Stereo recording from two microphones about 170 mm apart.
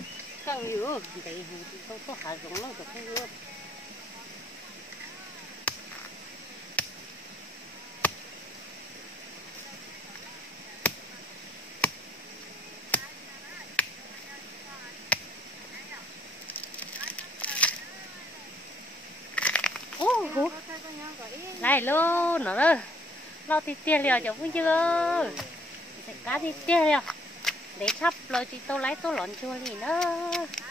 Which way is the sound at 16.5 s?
10° left (ahead or behind).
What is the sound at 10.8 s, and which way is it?
Chop, 10° left (ahead or behind).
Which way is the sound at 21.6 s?
10° left (ahead or behind).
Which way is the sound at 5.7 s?
10° left (ahead or behind).